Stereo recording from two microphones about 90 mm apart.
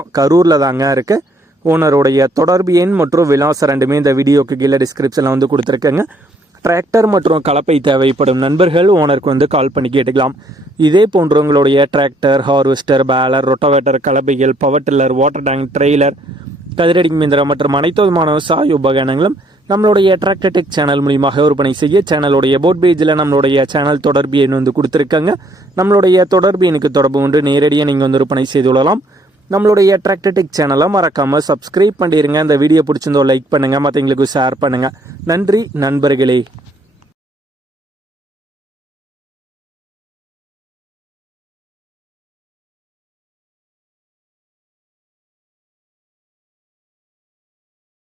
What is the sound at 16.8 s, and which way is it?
A man's voice, 70° right (ahead or behind).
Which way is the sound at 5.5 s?
60° right (ahead or behind).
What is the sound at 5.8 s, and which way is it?
Speech, 35° right (ahead or behind).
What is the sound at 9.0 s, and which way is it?
Speech, 85° right.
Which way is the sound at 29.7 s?
40° right (ahead or behind).